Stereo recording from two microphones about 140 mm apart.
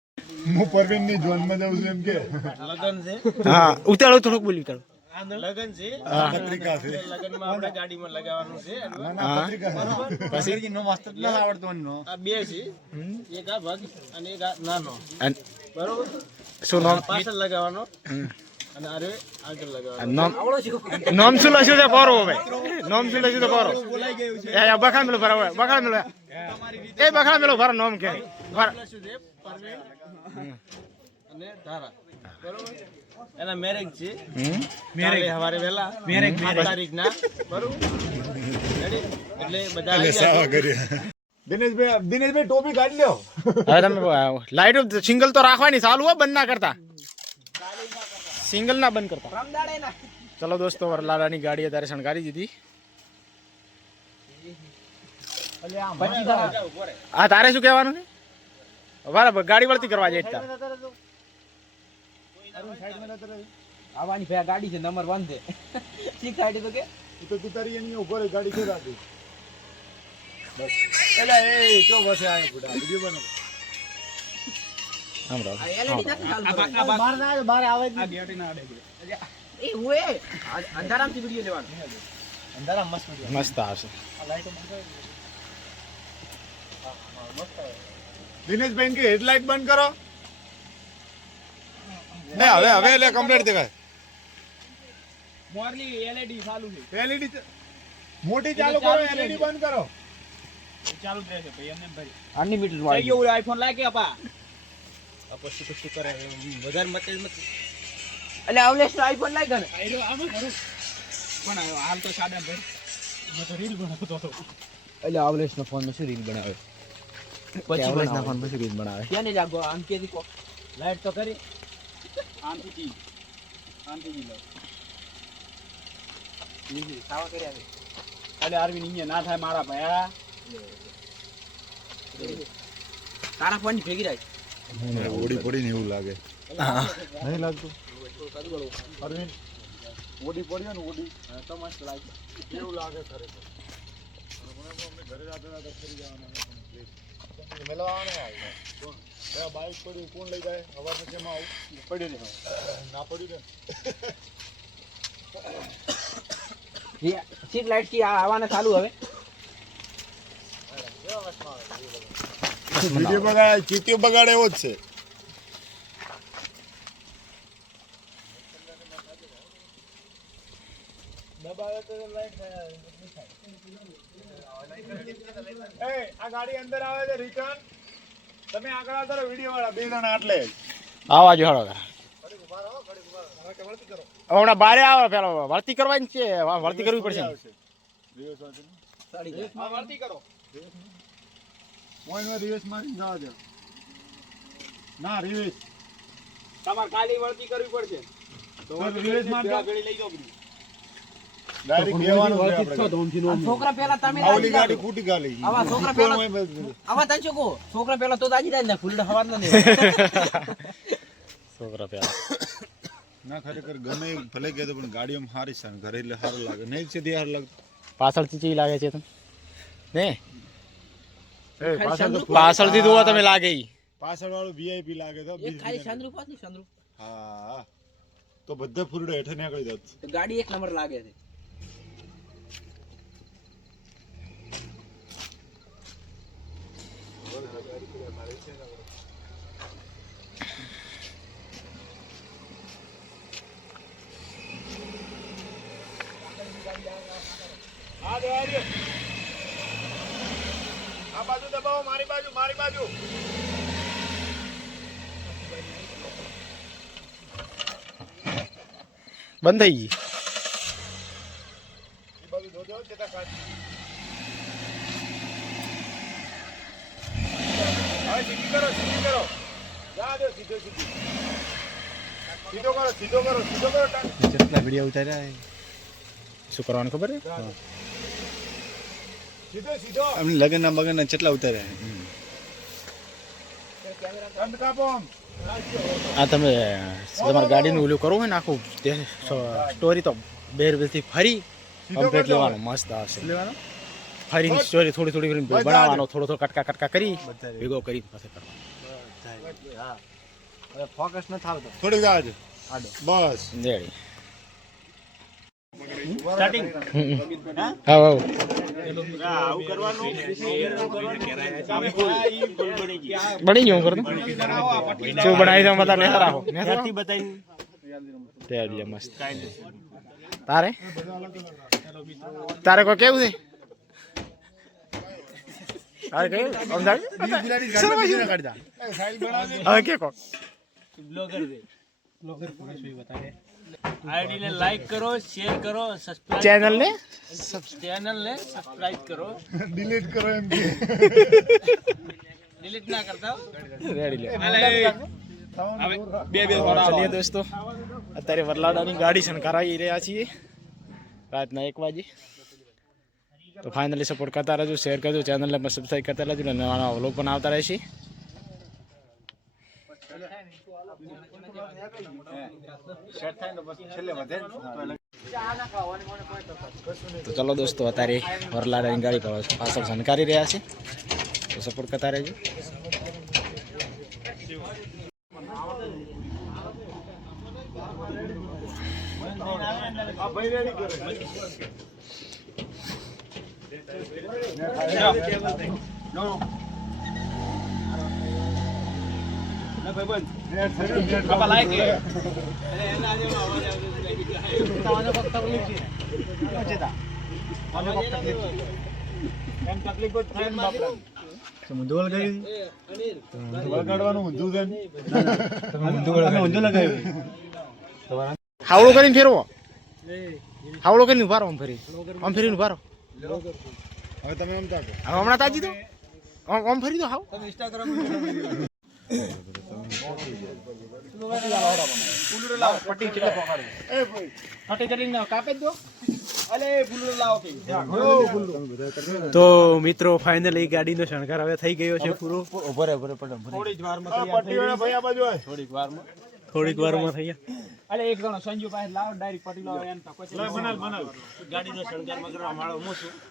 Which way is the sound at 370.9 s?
90° right.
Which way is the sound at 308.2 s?
65° right (ahead or behind).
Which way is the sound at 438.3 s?
Centre (ahead or behind).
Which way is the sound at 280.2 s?
65° right (ahead or behind).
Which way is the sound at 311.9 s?
70° right (ahead or behind).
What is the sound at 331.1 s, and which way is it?
Speech, 50° left (ahead or behind).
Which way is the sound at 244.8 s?
15° right (ahead or behind).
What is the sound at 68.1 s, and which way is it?
Speech, 45° left (ahead or behind).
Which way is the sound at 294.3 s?
10° right (ahead or behind).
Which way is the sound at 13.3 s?
5° left (ahead or behind).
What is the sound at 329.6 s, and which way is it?
A man's voice, 15° right (ahead or behind).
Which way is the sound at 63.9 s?
40° left (ahead or behind).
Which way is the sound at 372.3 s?
90° right.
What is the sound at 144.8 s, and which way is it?
Vehicle, 5° left (ahead or behind).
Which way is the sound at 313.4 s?
30° right (ahead or behind).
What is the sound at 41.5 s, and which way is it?
Speech, 55° left (ahead or behind).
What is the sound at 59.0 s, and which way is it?
Speech, 10° right (ahead or behind).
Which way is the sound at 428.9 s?
25° left (ahead or behind).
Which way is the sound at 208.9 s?
25° left (ahead or behind).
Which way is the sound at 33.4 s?
5° left (ahead or behind).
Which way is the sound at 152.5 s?
45° right (ahead or behind).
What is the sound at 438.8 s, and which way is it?
Speech, 20° left (ahead or behind).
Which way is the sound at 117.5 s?
15° left (ahead or behind).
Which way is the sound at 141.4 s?
5° right (ahead or behind).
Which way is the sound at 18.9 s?
10° left (ahead or behind).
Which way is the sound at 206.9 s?
40° left (ahead or behind).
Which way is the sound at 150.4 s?
25° right (ahead or behind).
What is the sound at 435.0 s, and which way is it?
Speech, 25° right (ahead or behind).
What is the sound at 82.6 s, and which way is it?
Speech, 55° right (ahead or behind).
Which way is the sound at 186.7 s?
10° right (ahead or behind).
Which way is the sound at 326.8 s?
15° right (ahead or behind).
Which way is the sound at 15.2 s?
10° right (ahead or behind).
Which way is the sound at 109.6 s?
70° right (ahead or behind).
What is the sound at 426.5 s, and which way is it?
Speech, 30° right (ahead or behind).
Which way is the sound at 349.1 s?
15° right (ahead or behind).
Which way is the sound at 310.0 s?
45° right (ahead or behind).